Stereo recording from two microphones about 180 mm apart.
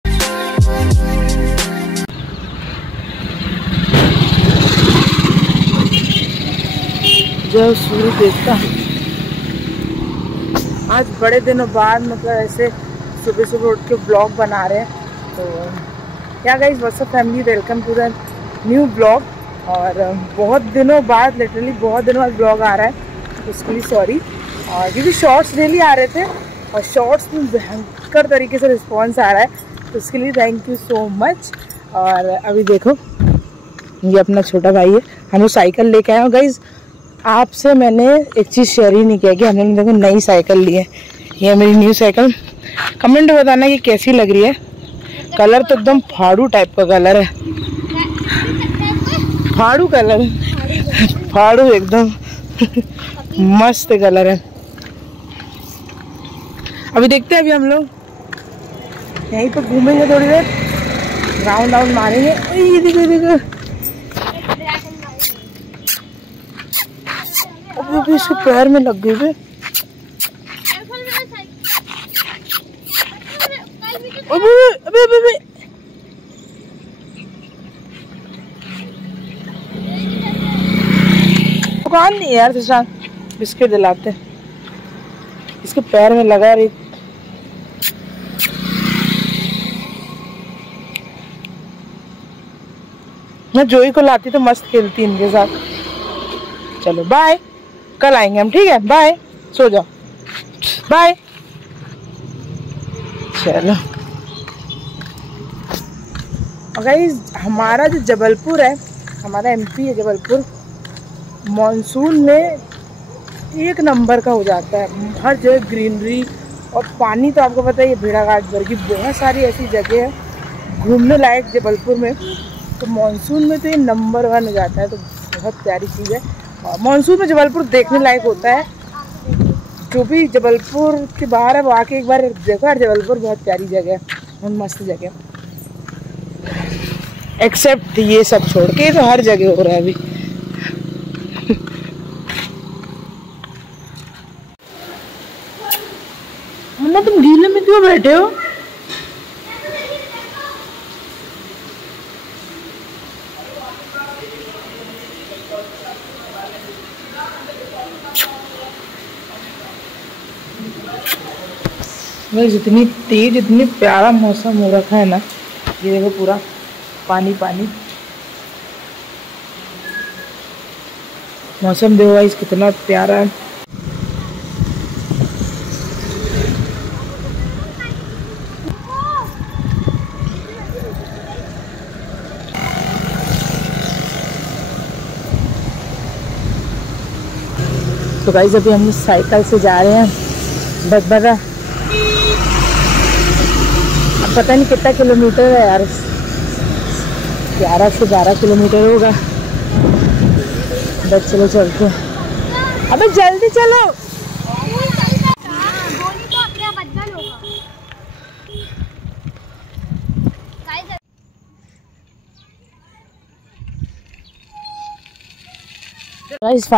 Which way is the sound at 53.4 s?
5° right (ahead or behind).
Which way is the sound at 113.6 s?
5° right (ahead or behind).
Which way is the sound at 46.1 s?
10° right (ahead or behind).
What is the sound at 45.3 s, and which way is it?
Speech, 5° left (ahead or behind).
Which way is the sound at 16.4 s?
10° right (ahead or behind).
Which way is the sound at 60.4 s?
65° right (ahead or behind).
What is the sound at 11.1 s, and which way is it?
Speech, 15° right (ahead or behind).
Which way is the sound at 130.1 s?
15° right (ahead or behind).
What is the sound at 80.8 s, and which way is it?
Vehicle, 5° left (ahead or behind).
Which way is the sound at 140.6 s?
10° right (ahead or behind).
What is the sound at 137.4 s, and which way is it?
A woman's voice, 5° right (ahead or behind).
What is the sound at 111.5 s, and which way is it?
Speech, 5° right (ahead or behind).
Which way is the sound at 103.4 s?
Centre (ahead or behind).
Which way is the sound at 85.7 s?
15° right (ahead or behind).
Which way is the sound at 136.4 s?
5° right (ahead or behind).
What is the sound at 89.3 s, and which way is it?
Vehicle, 35° right (ahead or behind).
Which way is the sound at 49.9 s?
30° right (ahead or behind).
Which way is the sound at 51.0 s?
10° right (ahead or behind).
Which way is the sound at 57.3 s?
55° right (ahead or behind).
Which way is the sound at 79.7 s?
35° left (ahead or behind).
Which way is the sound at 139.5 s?
20° left (ahead or behind).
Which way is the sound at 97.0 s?
15° right (ahead or behind).